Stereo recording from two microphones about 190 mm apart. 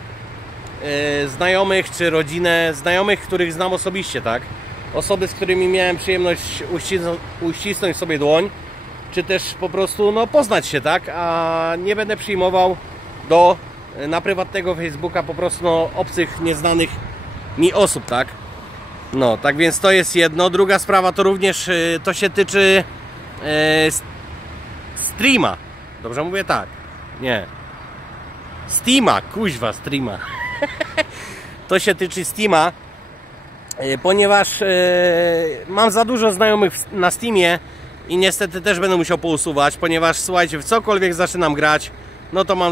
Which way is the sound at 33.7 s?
15° left (ahead or behind).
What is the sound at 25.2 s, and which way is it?
Speech, 5° right (ahead or behind).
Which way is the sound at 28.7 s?
Centre (ahead or behind).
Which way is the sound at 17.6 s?
Centre (ahead or behind).